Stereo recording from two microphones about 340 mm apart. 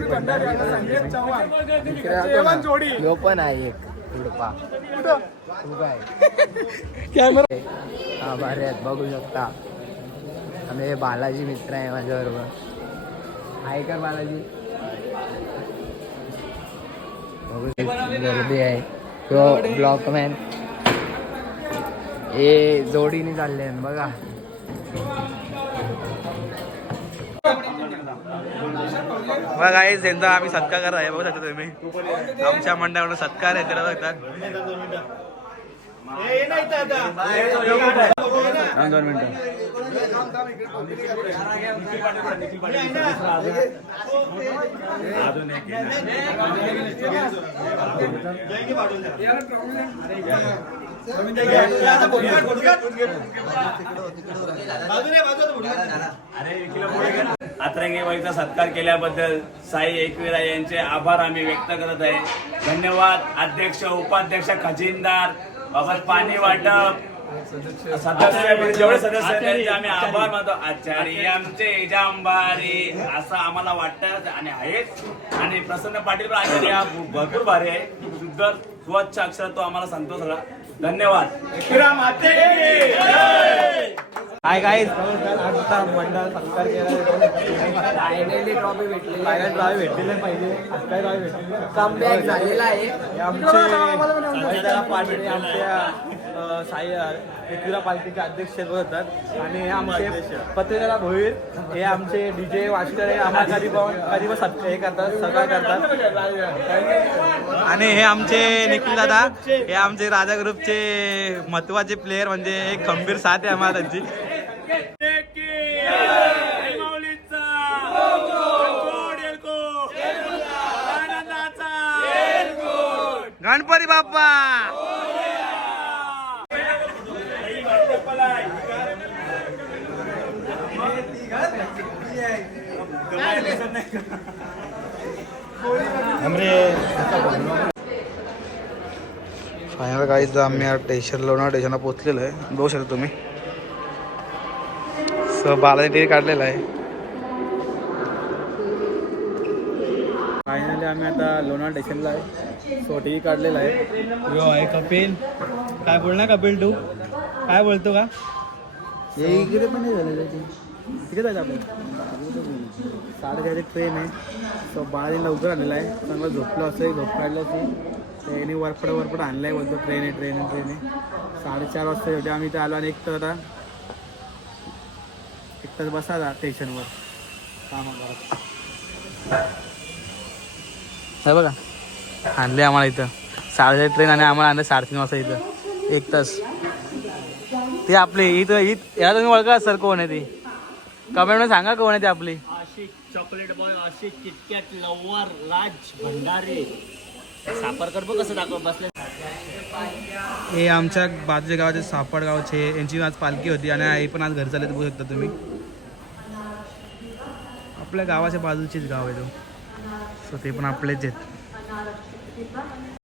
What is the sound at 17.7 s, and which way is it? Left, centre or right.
Speech, centre.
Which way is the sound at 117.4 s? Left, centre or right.
Centre.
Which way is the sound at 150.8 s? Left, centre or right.
Right.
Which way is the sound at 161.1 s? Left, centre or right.
Centre.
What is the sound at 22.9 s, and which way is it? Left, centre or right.
Speech, centre.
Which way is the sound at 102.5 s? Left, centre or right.
Centre.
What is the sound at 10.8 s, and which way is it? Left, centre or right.
Speech, centre.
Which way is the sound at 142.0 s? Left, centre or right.
Centre.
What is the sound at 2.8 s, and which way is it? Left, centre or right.
Speech, centre.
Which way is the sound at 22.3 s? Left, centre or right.
Centre.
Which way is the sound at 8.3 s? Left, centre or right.
Centre.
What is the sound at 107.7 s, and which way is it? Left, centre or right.
Speech, centre.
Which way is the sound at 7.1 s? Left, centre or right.
Centre.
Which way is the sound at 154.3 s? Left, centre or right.
Right.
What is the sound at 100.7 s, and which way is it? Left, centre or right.
Speech, centre.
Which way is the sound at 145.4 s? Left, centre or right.
Centre.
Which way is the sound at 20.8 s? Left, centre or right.
Centre.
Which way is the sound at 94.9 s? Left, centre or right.
Centre.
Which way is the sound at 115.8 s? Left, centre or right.
Centre.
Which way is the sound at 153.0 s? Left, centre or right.
Centre.